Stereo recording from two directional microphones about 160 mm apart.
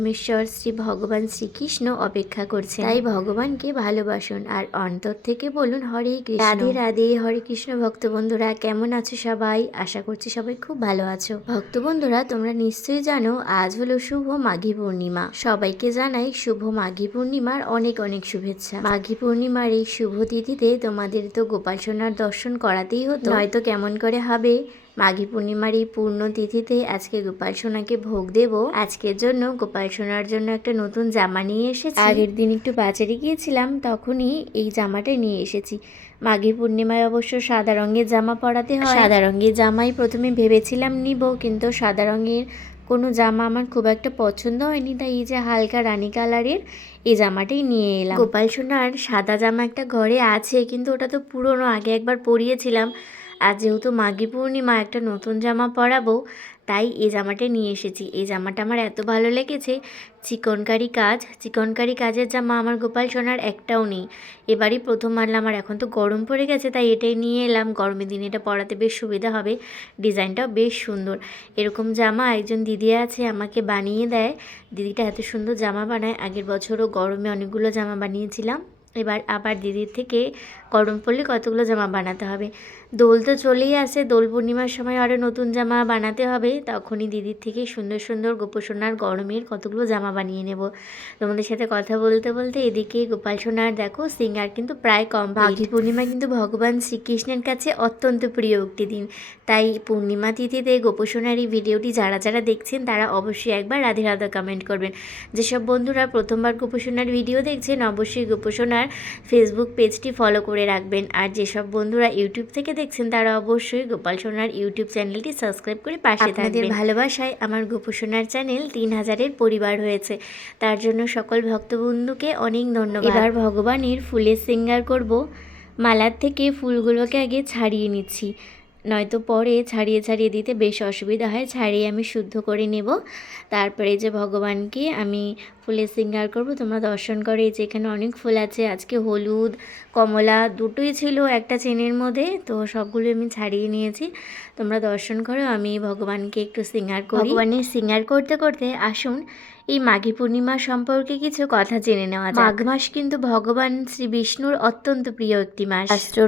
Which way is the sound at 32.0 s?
25° left (ahead or behind).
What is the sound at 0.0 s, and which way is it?
A woman's voice, 15° left (ahead or behind).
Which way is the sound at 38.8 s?
35° left (ahead or behind).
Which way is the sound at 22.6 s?
20° left (ahead or behind).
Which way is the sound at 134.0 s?
Centre (ahead or behind).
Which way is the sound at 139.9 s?
10° left (ahead or behind).